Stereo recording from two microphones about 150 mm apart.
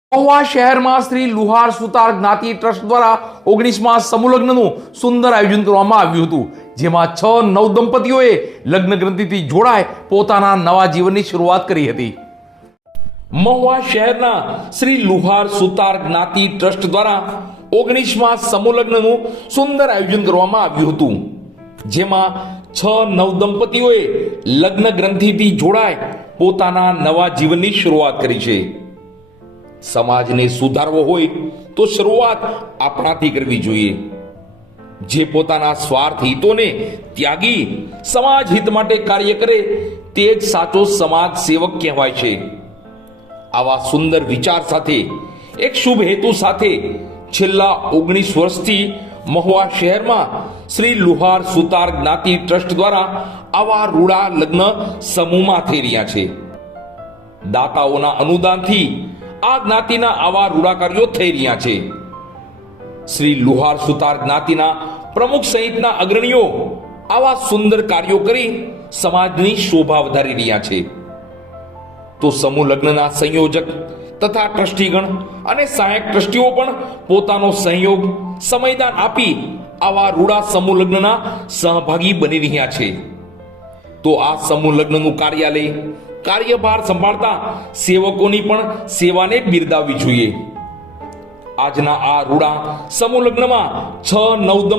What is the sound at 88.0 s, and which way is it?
A man's voice, 40° right (ahead or behind).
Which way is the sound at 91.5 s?
40° right (ahead or behind).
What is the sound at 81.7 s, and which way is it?
A man's voice, 50° right (ahead or behind).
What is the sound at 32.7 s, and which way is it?
A man's voice, 50° right (ahead or behind).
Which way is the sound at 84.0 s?
40° right (ahead or behind).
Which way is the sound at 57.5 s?
35° right (ahead or behind).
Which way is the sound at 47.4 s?
35° right (ahead or behind).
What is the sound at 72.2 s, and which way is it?
A man's voice, 30° right (ahead or behind).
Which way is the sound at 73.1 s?
50° right (ahead or behind).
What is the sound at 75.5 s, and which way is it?
A man's voice, 40° right (ahead or behind).